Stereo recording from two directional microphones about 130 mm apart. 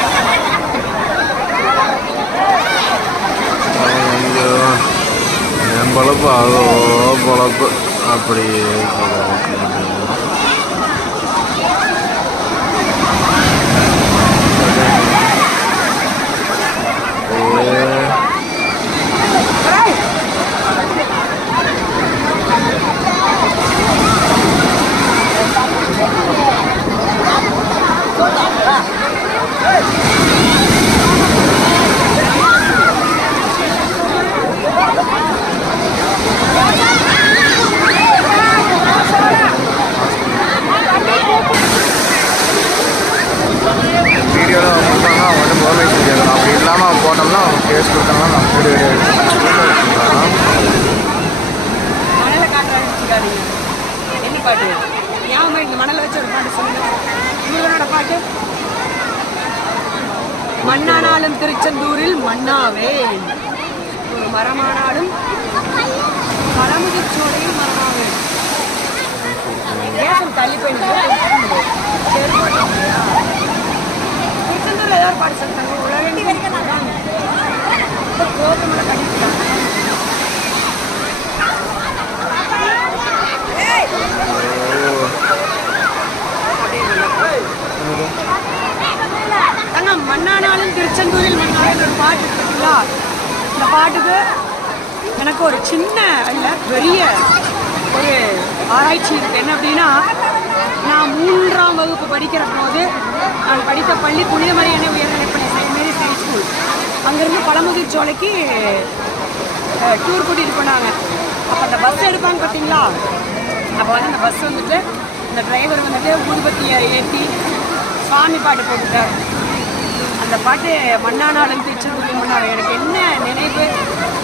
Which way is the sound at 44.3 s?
5° left (ahead or behind).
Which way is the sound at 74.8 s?
20° right (ahead or behind).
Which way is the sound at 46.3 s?
5° left (ahead or behind).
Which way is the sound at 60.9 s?
15° right (ahead or behind).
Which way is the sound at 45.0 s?
Centre (ahead or behind).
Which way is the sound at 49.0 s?
15° right (ahead or behind).